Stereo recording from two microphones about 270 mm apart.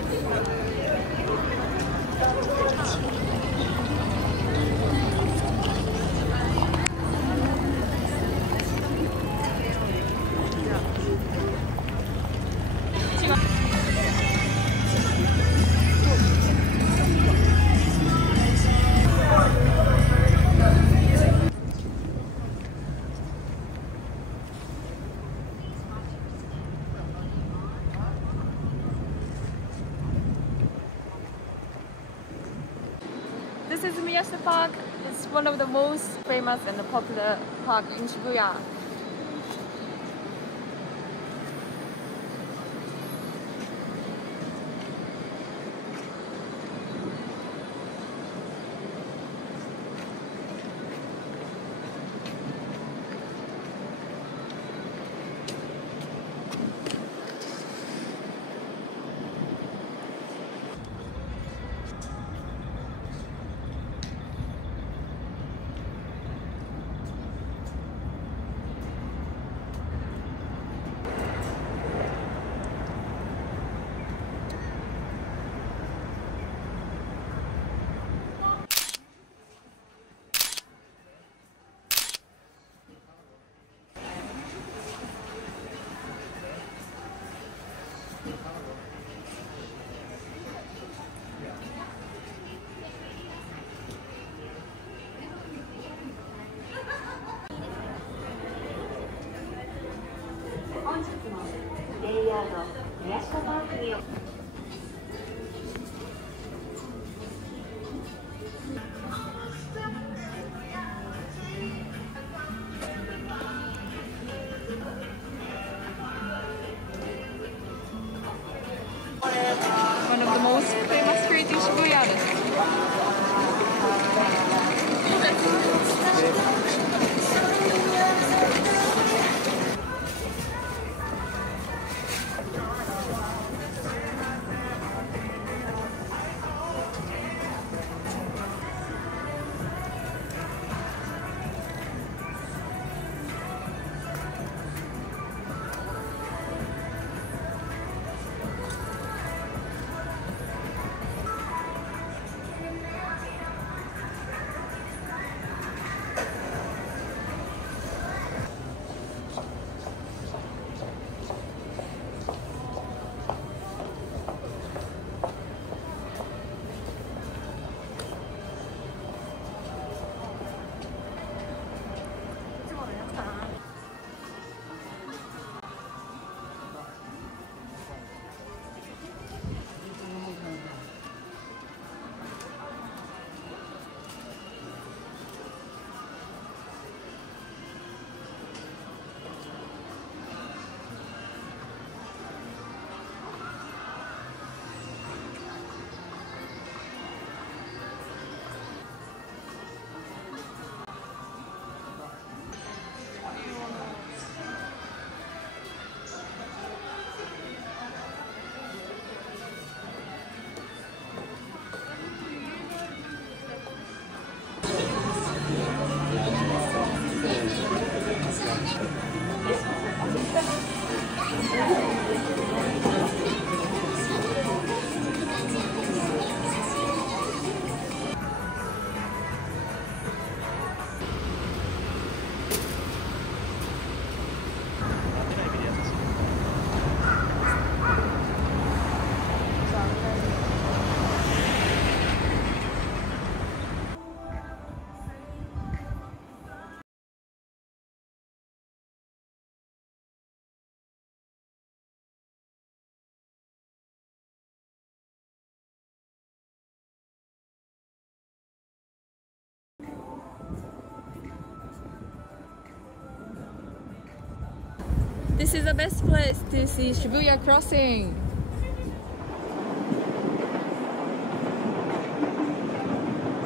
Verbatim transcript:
This is Miyashita Park. It's one of the most famous and popular park in Shibuya. One of the most famous streets in Shibuya. This is the best place to see Shibuya Crossing.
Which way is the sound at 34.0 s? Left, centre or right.
Centre.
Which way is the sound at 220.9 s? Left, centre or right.
Centre.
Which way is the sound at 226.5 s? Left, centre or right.
Centre.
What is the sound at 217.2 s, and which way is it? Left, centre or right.
Music, centre.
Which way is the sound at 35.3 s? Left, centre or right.
Centre.